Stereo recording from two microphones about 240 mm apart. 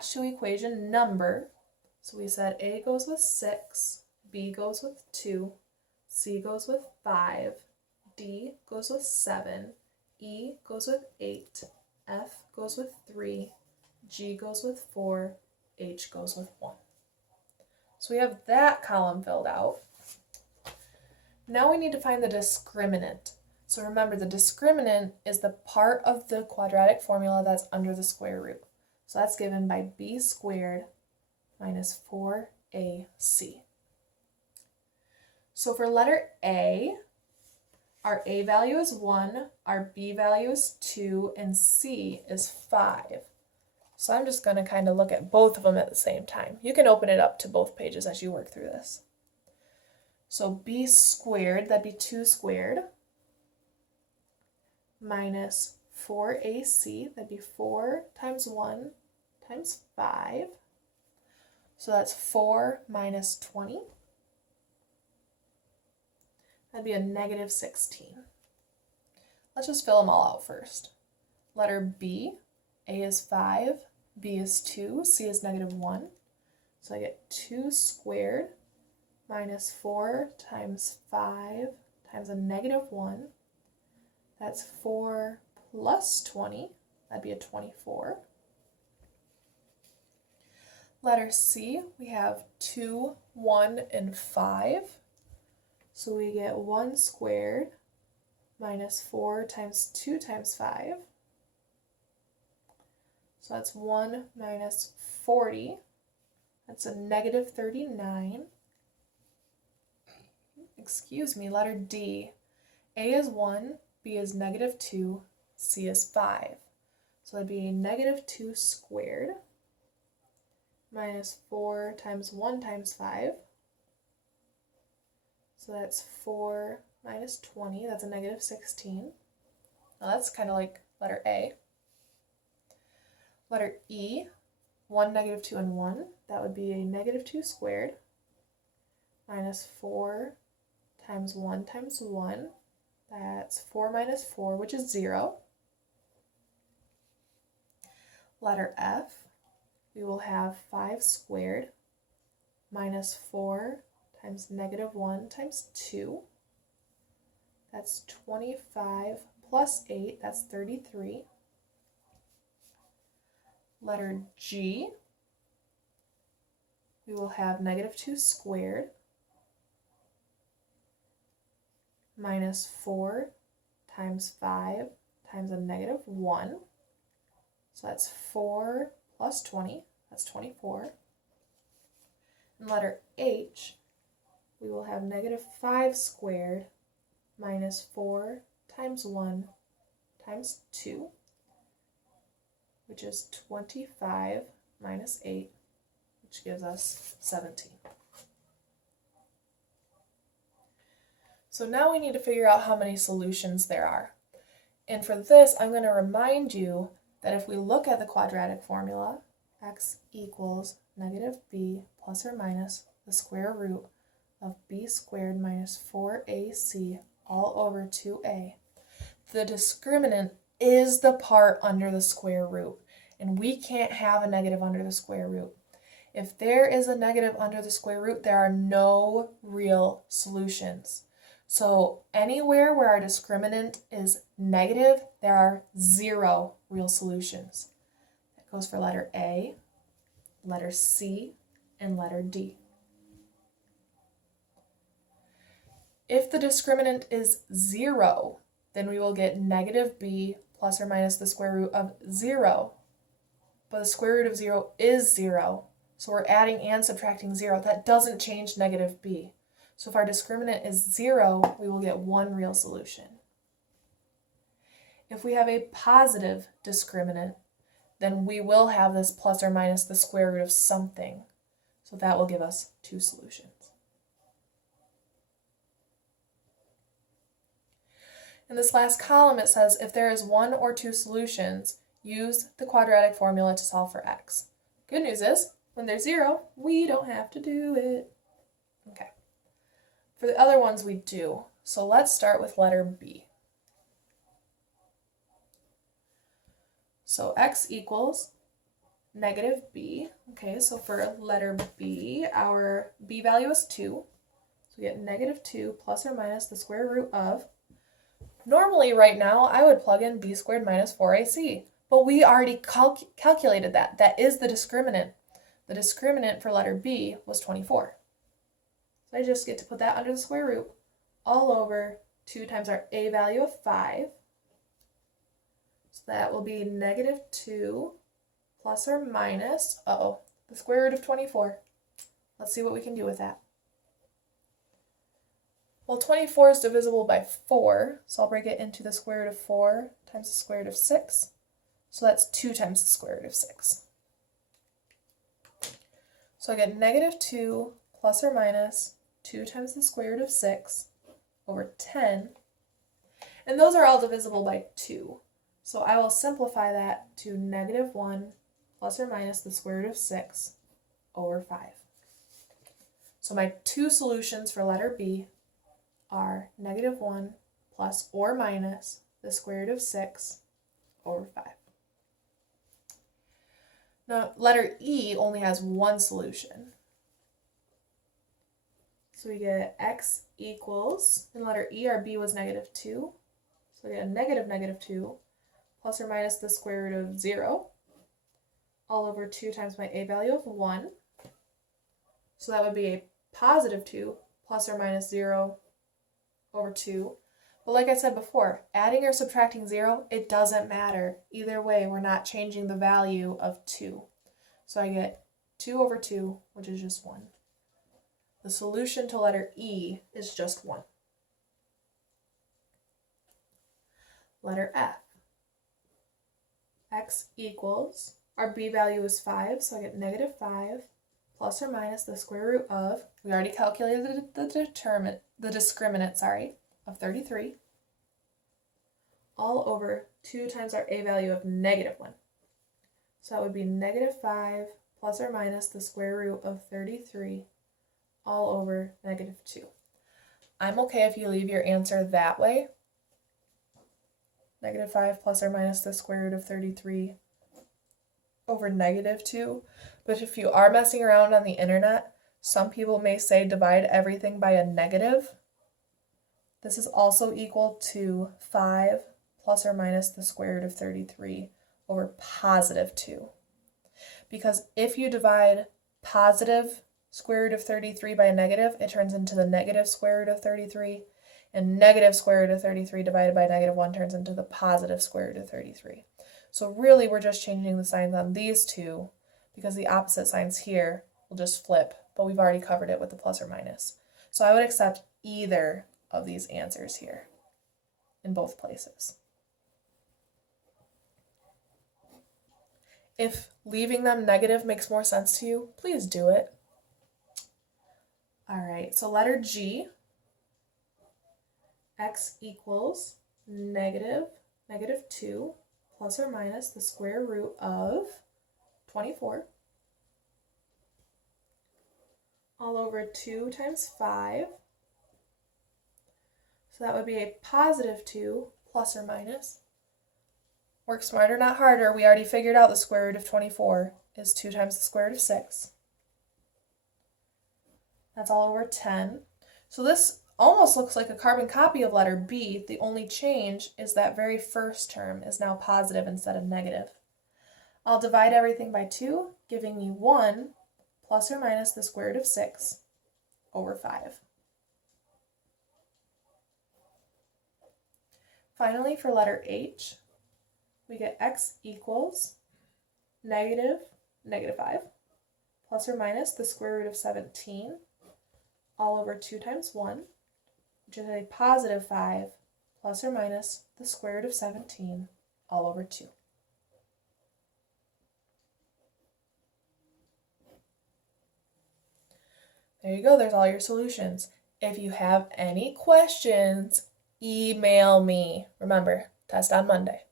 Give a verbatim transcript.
to equation number. So we said A goes with six, B goes with two, C goes with five, D goes with seven, E goes with eight, F goes with three, G goes with four, H goes with one. So we have that column filled out. Now we need to find the discriminant. So remember, the discriminant is the part of the quadratic formula that's under the square root. So that's given by b squared minus four a c. So for letter A, our A value is one, our B value is two, and C is five. So I'm just going to kind of look at both of them at the same time. You can open it up to both pages as you work through this. So B squared, that'd be two squared, minus four a c, that'd be four times one times five. So that's four minus twenty. That'd be a negative sixteen. Let's just fill them all out first. Letter B, A is five, B is two, C is negative one. So I get two squared minus four times five times a negative one. That's four plus twenty. That'd be a twenty-four. Letter C, we have two, one, and five. So we get one squared minus four times two times five. So that's one minus forty. That's a negative thirty-nine. Excuse me, letter D. A is one, B is negative two, C is five. So that'd be negative two squared minus four times one times five. So that's four minus twenty, that's a negative sixteen. Now that's kind of like letter A. Letter E, one, negative two, and one. That would be a negative two squared minus four times one times one. That's four minus four, which is zero. Letter F, we will have five squared minus four times negative one times two. That's twenty-five plus eight, that's thirty-three. Letter G, we will have negative two squared minus four times five times a negative one. So that's four plus twenty, that's twenty-four. And letter H, we will have negative five squared minus four times one times two, which is twenty-five minus eight, which gives us seventeen. So now we need to figure out how many solutions there are. And for this, I'm going to remind you that if we look at the quadratic formula, x equals negative b plus or minus the square root of b squared minus four a c all over two a. The discriminant is the part under the square root, and we can't have a negative under the square root. If there is a negative under the square root, there are no real solutions. So anywhere where our discriminant is negative, there are zero real solutions. That goes for letter A, letter C, and letter D. If the discriminant is zero, then we will get negative b plus or minus the square root of zero. But the square root of zero is zero. So we're adding and subtracting zero. That doesn't change negative b. So if our discriminant is zero, we will get one real solution. If we have a positive discriminant, then we will have this plus or minus the square root of something. So that will give us two solutions. In this last column, it says if there is one or two solutions, use the quadratic formula to solve for x. Good news is, when there's zero, we don't have to do it. Okay. For the other ones, we do. So let's start with letter B. So x equals negative b. Okay, so for letter B, our b value is two. So we get negative two plus or minus the square root of. Normally right now, I would plug in b squared minus four a c, but we already cal calculated that. That is the discriminant. The discriminant for letter B was twenty-four. So I just get to put that under the square root all over two times our a value of five. So that will be negative two plus or minus, uh-oh, the square root of twenty-four. Let's see what we can do with that. Well, twenty-four is divisible by four, so I'll break it into the square root of four times the square root of six. So that's two times the square root of six. So I get negative two plus or minus two times the square root of six over ten. And those are all divisible by two. So I will simplify that to negative one plus or minus the square root of six over five. So my two solutions for letter B are negative one plus or minus the square root of six over five. Now, letter E only has one solution. So we get x equals, in letter E, our b was negative two. So we get a negative negative two plus or minus the square root of zero all over two times my a value of one. So that would be a positive two plus or minus zero over two. But like I said before, adding or subtracting zero, it doesn't matter. Either way, we're not changing the value of two. So I get two over two, which is just one. The solution to letter E is just one. Letter F. X equals, our b value is five, so I get negative five plus or minus the square root of, we already calculated the, the, determinant, the discriminant, sorry, of thirty-three, all over two times our a value of negative one. So that would be negative five plus or minus the square root of thirty-three all over negative two. I'm okay if you leave your answer that way. Negative five plus or minus the square root of thirty-three over negative two. But if you are messing around on the internet, some people may say divide everything by a negative. This is also equal to five plus or minus the square root of thirty-three over positive two. Because if you divide positive square root of thirty-three by a negative, it turns into the negative square root of thirty-three, and negative square root of thirty-three divided by negative one turns into the positive square root of thirty-three. So really we're just changing the signs on these two because the opposite signs here will just flip, but we've already covered it with the plus or minus. So I would accept either of these answers here in both places. If leaving them negative makes more sense to you, please do it. All right, so letter G, x equals negative, negative two plus or minus the square root of twenty-four all over two times five. So that would be a positive two plus or minus. Work smarter, not harder. We already figured out the square root of twenty-four is two times the square root of six. That's all over ten. So this almost looks like a carbon copy of letter B. The only change is that very first term is now positive instead of negative. I'll divide everything by two, giving me one plus or minus the square root of six over five. Finally, for letter H, we get x equals negative, negative five plus or minus the square root of seventeen all over two times one, which is a positive five plus or minus the square root of seventeen all over two. There you go, there's all your solutions. If you have any questions, email me. Remember, test on Monday.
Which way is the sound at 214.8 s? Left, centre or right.
Right.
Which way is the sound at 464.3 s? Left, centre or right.
Right.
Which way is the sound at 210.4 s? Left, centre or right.
Right.